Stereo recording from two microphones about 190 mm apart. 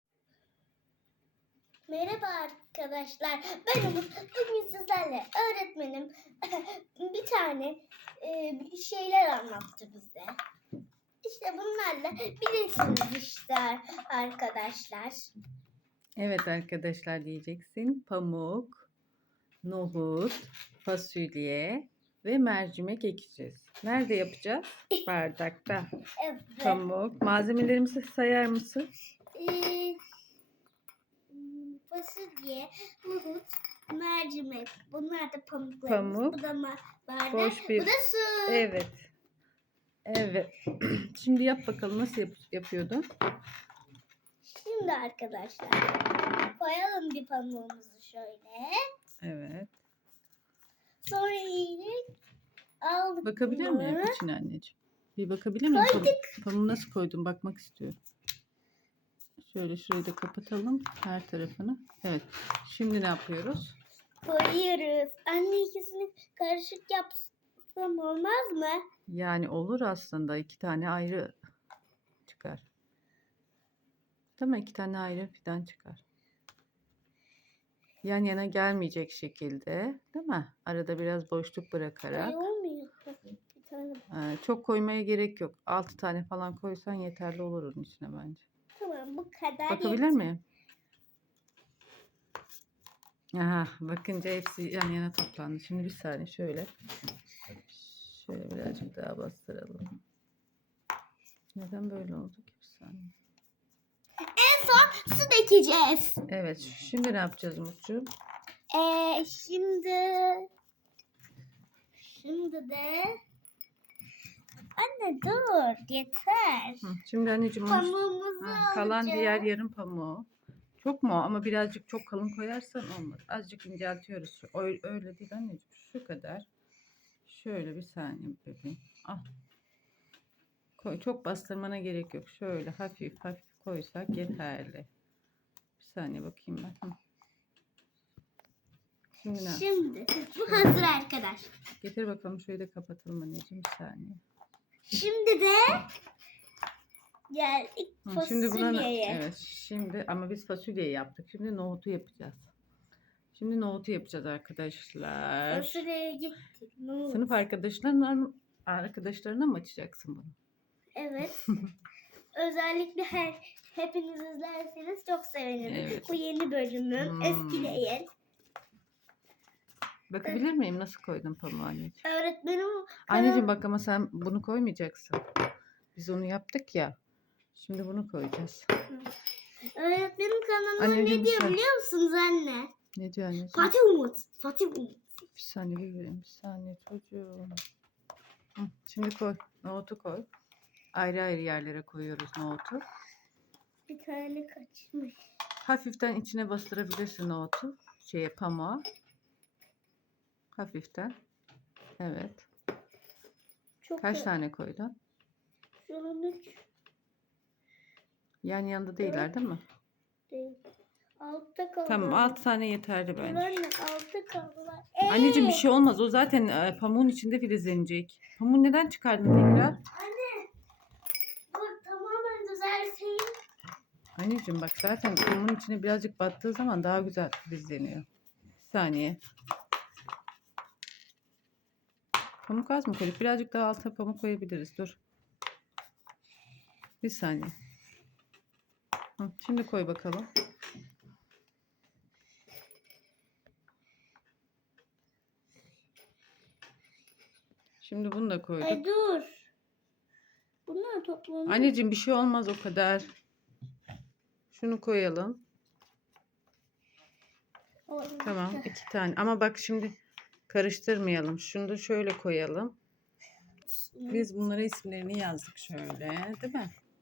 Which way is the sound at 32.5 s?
15° right (ahead or behind).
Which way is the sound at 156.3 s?
30° left (ahead or behind).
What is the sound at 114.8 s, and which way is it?
A child's voice, 25° right (ahead or behind).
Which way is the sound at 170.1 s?
30° left (ahead or behind).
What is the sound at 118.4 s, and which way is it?
Speech, 5° right (ahead or behind).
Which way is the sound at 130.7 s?
10° left (ahead or behind).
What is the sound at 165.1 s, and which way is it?
Child singing, 10° right (ahead or behind).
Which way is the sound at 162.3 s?
10° right (ahead or behind).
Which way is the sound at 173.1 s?
25° left (ahead or behind).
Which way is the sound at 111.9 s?
35° right (ahead or behind).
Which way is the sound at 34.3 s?
15° right (ahead or behind).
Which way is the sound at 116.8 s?
15° right (ahead or behind).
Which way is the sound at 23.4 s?
10° right (ahead or behind).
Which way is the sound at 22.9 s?
70° right (ahead or behind).